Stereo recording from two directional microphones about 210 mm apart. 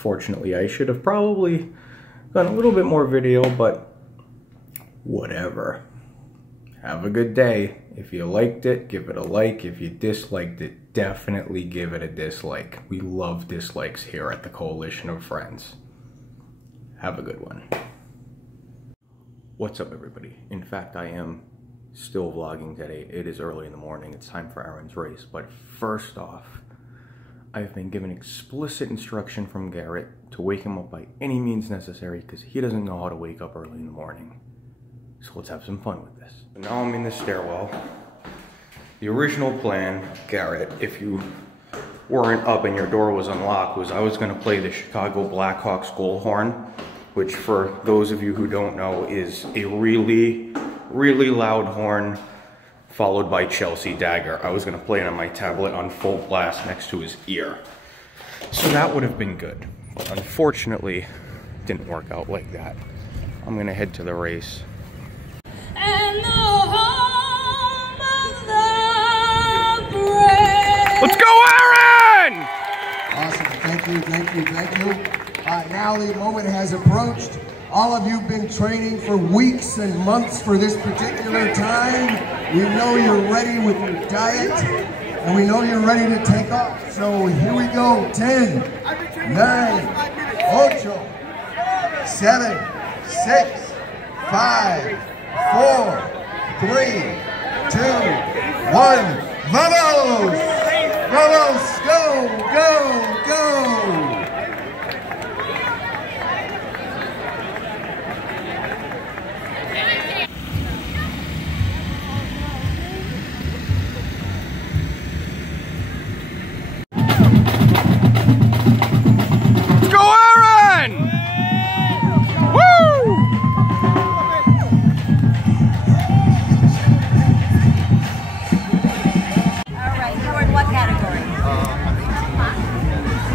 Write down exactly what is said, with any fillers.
Fortunately, I should have probably done a little bit more video, but whatever. Have a good day. If you liked it, give it a like. If you disliked it, definitely give it a dislike. We love dislikes here at the Coalition of Friends. Have a good one. What's up, everybody? In fact, I am still vlogging today. It is early in the morning. It's time for Aaron's race. But first off, I've been given explicit instruction from Garrett to wake him up by any means necessary because he doesn't know how to wake up early in the morning. So let's have some fun with this. Now I'm in the stairwell. The original plan, Garrett, if you weren't up and your door was unlocked, was I was going to play the Chicago Blackhawks goal horn, which for those of you who don't know is a really, really loud horn followed by Chelsea Dagger. I was going to play it on my tablet on full blast next to his ear. So that would have been good. But unfortunately, it didn't work out like that. I'm going to head to the race. And the home of the brave. Let's go, Aaron! Awesome. Thank you, thank you, thank you. Uh, now the moment has approached. All of you have been training for weeks and months for this particular time. We know you're ready with your diet, and we know you're ready to take off. So here we go. ten, nine, ocho, seven, six, five, four, three, two, one. Vamos! Vamos! Go! Go! Go!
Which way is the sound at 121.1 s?
35° left (ahead or behind).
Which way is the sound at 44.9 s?
5° left (ahead or behind).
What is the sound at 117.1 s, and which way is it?
Music, 25° right (ahead or behind).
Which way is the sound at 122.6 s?
Centre (ahead or behind).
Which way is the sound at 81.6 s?
10° left (ahead or behind).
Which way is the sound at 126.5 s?
40° left (ahead or behind).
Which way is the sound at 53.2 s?
10° left (ahead or behind).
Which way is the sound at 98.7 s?
5° left (ahead or behind).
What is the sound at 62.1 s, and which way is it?
Speech, 10° right (ahead or behind).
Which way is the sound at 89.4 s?
10° left (ahead or behind).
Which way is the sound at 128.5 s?
25° left (ahead or behind).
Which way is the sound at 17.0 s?
5° left (ahead or behind).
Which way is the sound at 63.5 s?
5° right (ahead or behind).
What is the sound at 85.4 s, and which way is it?
A man's voice, 10° left (ahead or behind).